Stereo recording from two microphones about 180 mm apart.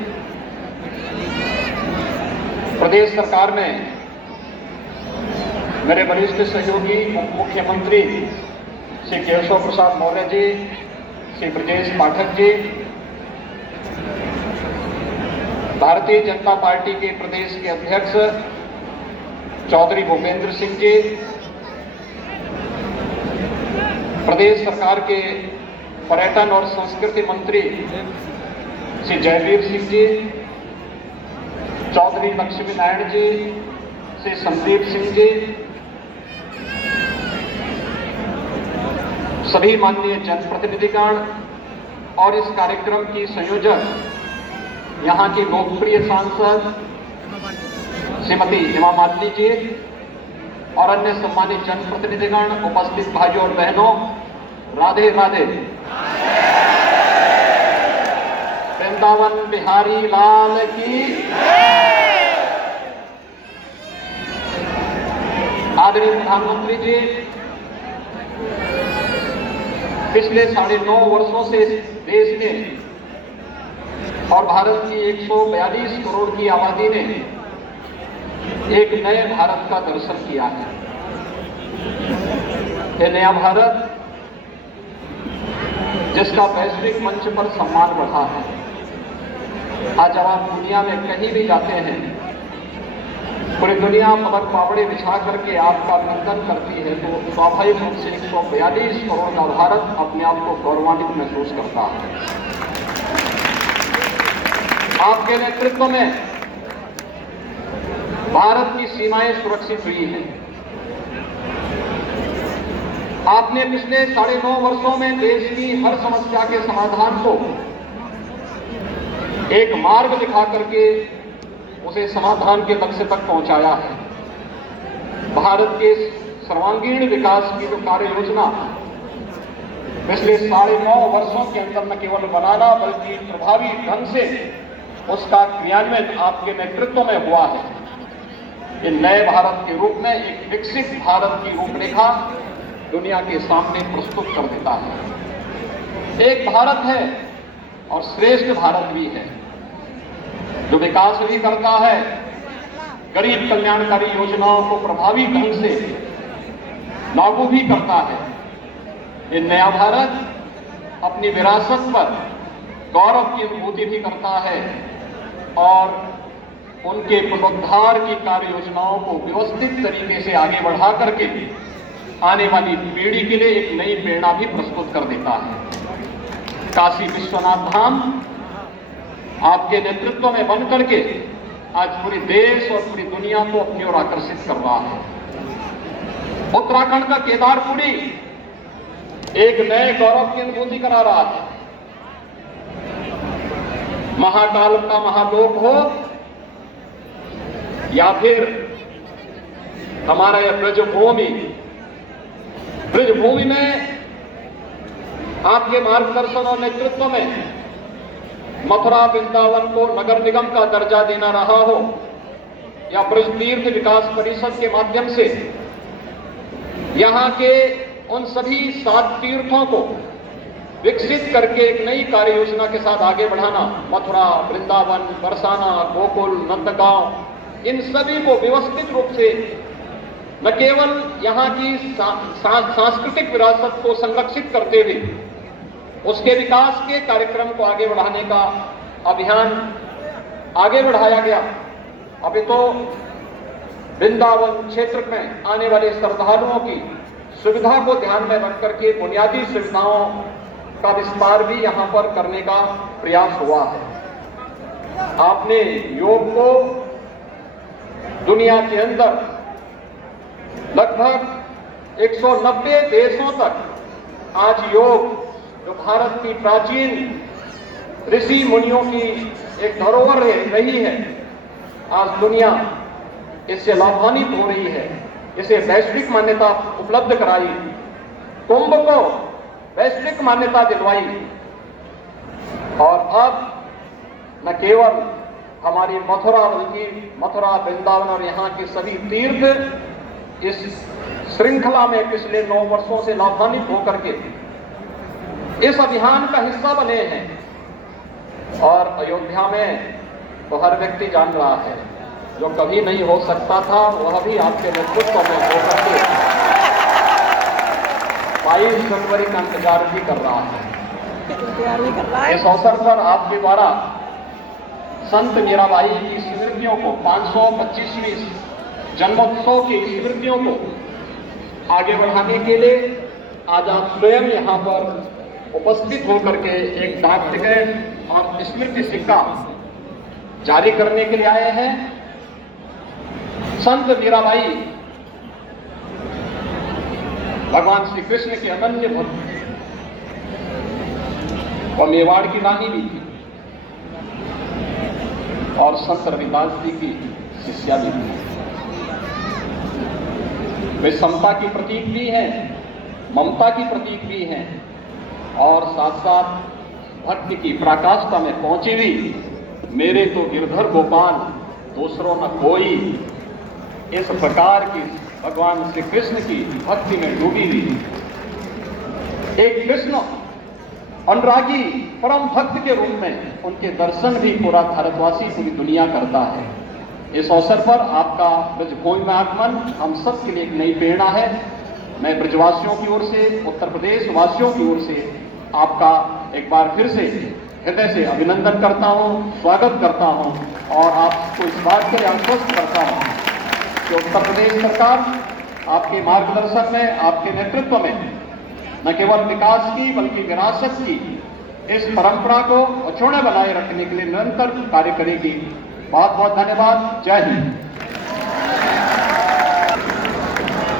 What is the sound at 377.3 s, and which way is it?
A man's voice, 20° left (ahead or behind).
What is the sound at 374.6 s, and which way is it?
A man's voice, 20° left (ahead or behind).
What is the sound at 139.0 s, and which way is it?
A man's voice, 25° left (ahead or behind).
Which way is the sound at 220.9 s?
30° left (ahead or behind).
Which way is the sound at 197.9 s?
30° left (ahead or behind).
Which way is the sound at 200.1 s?
30° left (ahead or behind).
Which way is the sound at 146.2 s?
25° left (ahead or behind).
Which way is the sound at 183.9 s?
25° left (ahead or behind).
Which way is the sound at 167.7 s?
25° left (ahead or behind).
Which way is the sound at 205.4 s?
30° left (ahead or behind).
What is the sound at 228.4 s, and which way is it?
A man's voice, 30° left (ahead or behind).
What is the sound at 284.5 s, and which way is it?
A man's voice, 20° left (ahead or behind).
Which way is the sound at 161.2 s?
25° left (ahead or behind).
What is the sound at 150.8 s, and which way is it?
A man's voice, 25° left (ahead or behind).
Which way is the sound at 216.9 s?
25° left (ahead or behind).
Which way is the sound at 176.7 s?
25° left (ahead or behind).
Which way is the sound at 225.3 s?
25° left (ahead or behind).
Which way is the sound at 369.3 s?
20° left (ahead or behind).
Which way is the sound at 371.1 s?
15° left (ahead or behind).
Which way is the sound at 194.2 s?
25° left (ahead or behind).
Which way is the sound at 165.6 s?
25° left (ahead or behind).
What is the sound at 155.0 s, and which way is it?
A man's voice, 25° left (ahead or behind).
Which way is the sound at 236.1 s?
30° left (ahead or behind).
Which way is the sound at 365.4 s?
35° left (ahead or behind).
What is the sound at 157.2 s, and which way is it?
A man's voice, 25° left (ahead or behind).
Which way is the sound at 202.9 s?
30° left (ahead or behind).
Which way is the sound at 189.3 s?
30° left (ahead or behind).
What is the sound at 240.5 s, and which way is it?
A man's voice, 30° left (ahead or behind).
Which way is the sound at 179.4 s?
25° left (ahead or behind).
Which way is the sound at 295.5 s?
20° left (ahead or behind).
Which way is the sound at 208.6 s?
30° left (ahead or behind).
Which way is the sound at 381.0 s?
20° left (ahead or behind).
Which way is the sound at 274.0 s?
20° left (ahead or behind).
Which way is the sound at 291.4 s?
20° left (ahead or behind).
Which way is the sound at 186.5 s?
25° left (ahead or behind).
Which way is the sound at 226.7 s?
25° left (ahead or behind).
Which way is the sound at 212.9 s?
25° left (ahead or behind).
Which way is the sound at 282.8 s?
20° left (ahead or behind).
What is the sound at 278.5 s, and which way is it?
A man's voice, 20° left (ahead or behind).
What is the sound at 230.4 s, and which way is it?
A man's voice, 30° left (ahead or behind).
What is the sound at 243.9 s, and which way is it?
A man's voice, 20° left (ahead or behind).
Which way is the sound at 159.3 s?
25° left (ahead or behind).